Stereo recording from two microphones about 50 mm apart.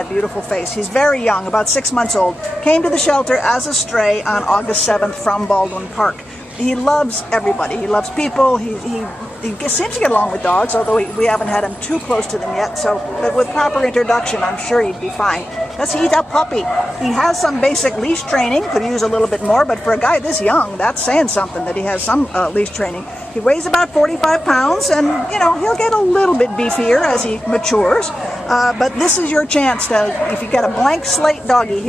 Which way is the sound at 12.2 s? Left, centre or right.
Centre.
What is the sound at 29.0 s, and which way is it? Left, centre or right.
Speech, left.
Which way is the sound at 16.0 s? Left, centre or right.
Centre.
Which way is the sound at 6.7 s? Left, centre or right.
Centre.